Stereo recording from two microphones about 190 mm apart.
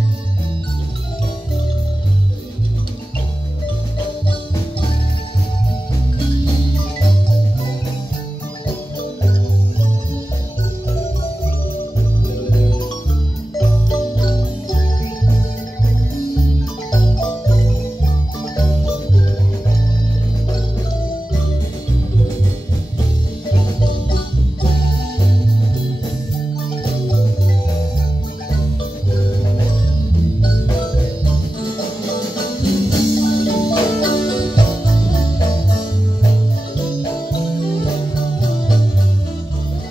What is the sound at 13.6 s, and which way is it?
Marimba, 20° left (ahead or behind).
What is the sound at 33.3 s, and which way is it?
Music, 25° left (ahead or behind).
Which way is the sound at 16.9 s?
20° left (ahead or behind).